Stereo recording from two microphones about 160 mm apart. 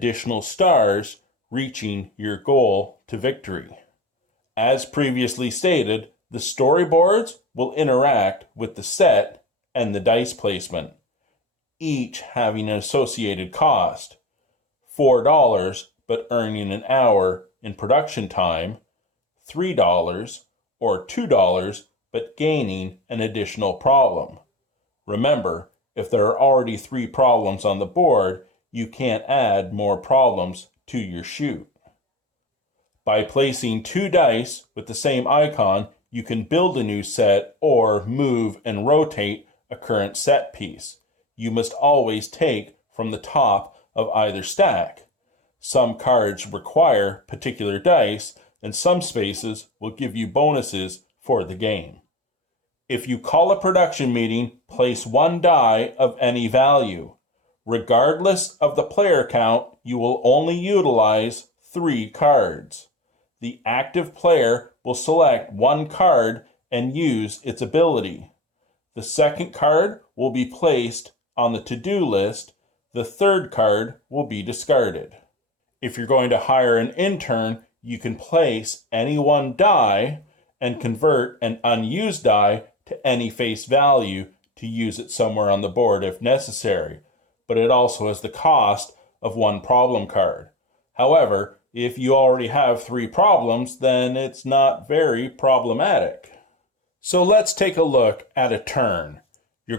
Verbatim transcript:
additional stars, reaching your goal to victory. As previously stated, the storyboards will interact with the set and the dice placement, each having an associated cost, four dollars but earning an hour in production time, three dollars or two dollars but gaining an additional problem. Remember, if there are already three problems on the board, you can't add more problems to your shoot. By placing two dice with the same icon, you can build a new set or move and rotate a current set piece. You must always take from the top of either stack. Some cards require particular dice, and some spaces will give you bonuses for the game. If you call a production meeting, place one die of any value. Regardless of the player count, you will only utilize three cards. The active player will select one card and use its ability. The second card will be placed on the to-do list. The third card will be discarded. If you're going to hire an intern, you can place any one die and convert an unused die to any face value to use it somewhere on the board if necessary, but it also has the cost of one problem card. However, if you already have three problems, then it's not very problematic. So let's take a look at a turn. You're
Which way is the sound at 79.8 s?
50° left (ahead or behind).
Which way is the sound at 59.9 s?
45° left (ahead or behind).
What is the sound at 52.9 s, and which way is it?
Speech, 50° left (ahead or behind).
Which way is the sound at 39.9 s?
50° left (ahead or behind).